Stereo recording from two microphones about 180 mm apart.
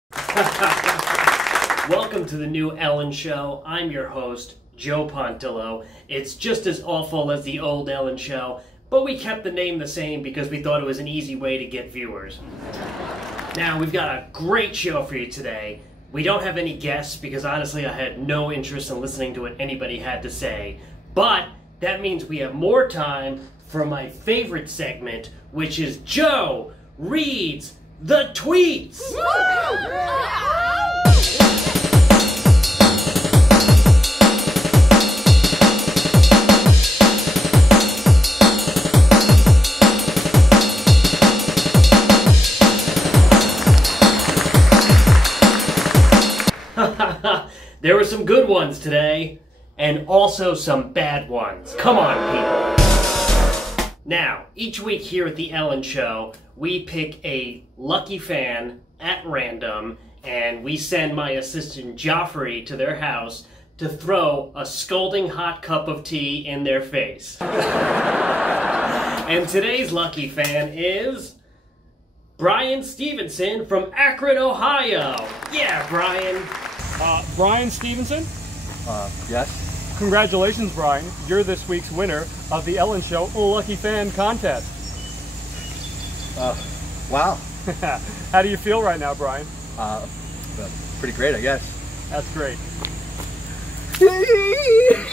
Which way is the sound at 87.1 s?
10° left (ahead or behind).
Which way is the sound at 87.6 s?
10° right (ahead or behind).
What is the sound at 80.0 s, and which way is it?
Speech, 15° right (ahead or behind).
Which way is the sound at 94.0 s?
10° left (ahead or behind).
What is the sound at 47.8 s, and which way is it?
Speech, 5° right (ahead or behind).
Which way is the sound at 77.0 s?
50° right (ahead or behind).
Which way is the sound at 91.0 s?
10° left (ahead or behind).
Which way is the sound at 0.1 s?
Centre (ahead or behind).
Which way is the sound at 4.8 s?
5° right (ahead or behind).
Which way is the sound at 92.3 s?
5° right (ahead or behind).